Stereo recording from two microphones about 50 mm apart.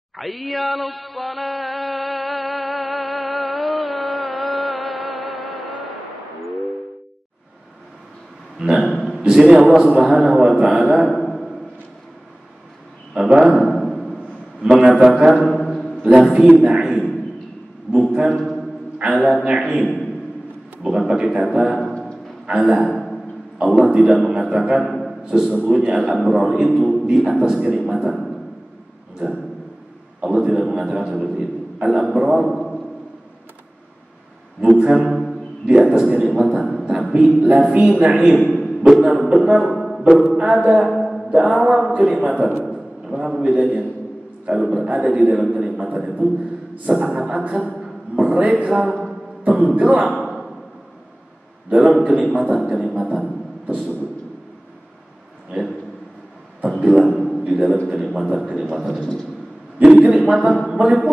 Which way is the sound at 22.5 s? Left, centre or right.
Centre.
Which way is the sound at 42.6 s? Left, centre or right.
Centre.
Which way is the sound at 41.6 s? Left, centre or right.
Centre.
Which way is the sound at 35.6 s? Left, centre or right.
Right.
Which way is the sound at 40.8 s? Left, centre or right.
Centre.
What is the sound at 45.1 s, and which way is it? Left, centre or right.
A man's voice, centre.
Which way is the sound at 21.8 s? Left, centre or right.
Centre.